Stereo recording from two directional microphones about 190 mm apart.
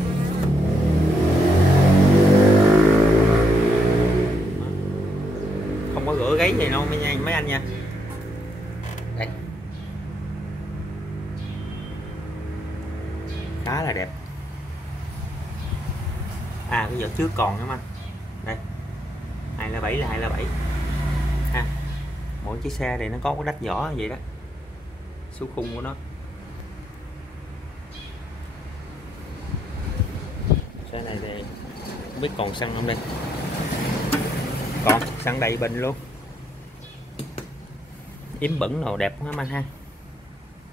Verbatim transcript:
Không có rửa gáy gì đâu mấy, mấy anh nha. Đây. Khá là đẹp. À bây giờ trước còn nữa mà. Đây. hai là bảy là hai là bảy. Ha. Mỗi chiếc xe này nó có cái đách vỏ vậy đó. Số khung của nó. Xe này thì không biết còn xăng không đây. Còn xăng đầy bình luôn. Yếm bẩn đồ đẹp quá mà ha.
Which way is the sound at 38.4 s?
5° left (ahead or behind).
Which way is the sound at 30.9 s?
30° left (ahead or behind).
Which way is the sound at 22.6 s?
Centre (ahead or behind).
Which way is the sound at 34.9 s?
15° left (ahead or behind).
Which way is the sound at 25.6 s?
5° left (ahead or behind).